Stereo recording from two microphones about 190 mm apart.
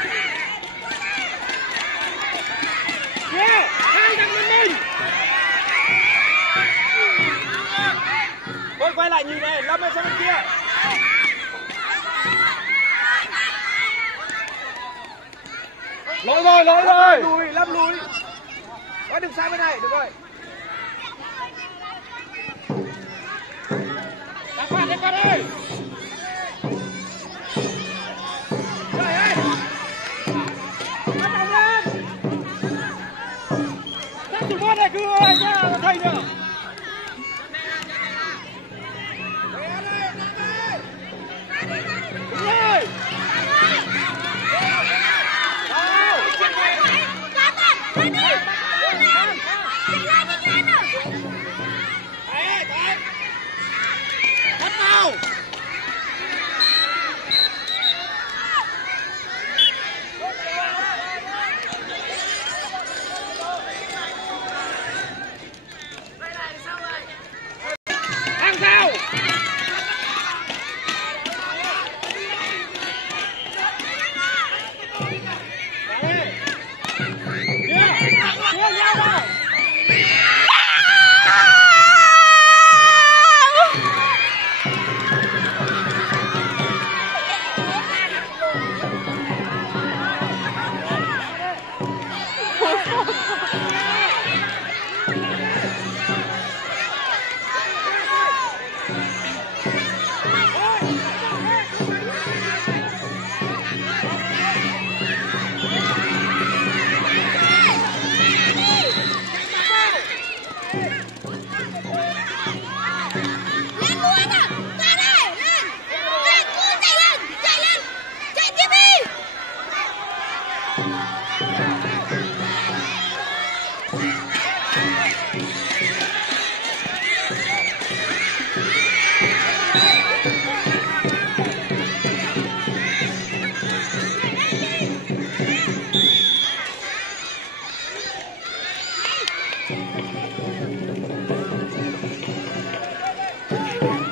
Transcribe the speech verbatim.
Tôi quay lại nhìn này, Lâm ơi sang bên kia. Lỗi rồi, lỗi rồi. Lùi, Lâm lùi. Ôi, đừng sang bên này, được rồi. Đá phạt đi con ơi. Trời ơi. Bắt đầu lên. Các chủ môn này cứ ơi nha, thầy nữa.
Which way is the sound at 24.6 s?
45° right (ahead or behind).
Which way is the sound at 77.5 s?
45° left (ahead or behind).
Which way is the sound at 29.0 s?
50° right (ahead or behind).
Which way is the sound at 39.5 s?
50° right (ahead or behind).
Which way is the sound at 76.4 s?
Centre (ahead or behind).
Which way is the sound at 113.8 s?
50° left (ahead or behind).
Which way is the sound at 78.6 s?
25° left (ahead or behind).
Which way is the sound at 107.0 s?
55° left (ahead or behind).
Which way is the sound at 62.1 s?
45° left (ahead or behind).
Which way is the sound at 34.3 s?
45° right (ahead or behind).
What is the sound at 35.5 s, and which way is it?
Music, 25° right (ahead or behind).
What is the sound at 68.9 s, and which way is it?
Run, 5° left (ahead or behind).